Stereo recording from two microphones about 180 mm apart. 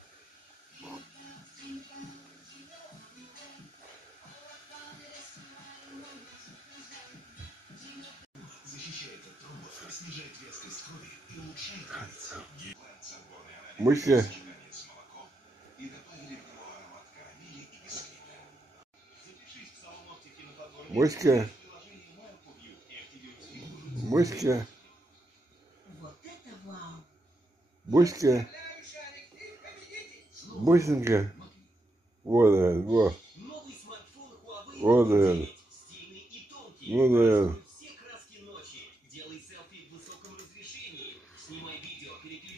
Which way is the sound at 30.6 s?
15° right (ahead or behind).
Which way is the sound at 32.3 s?
15° right (ahead or behind).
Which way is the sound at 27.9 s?
20° right (ahead or behind).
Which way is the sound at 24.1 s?
20° right (ahead or behind).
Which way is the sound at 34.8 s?
15° right (ahead or behind).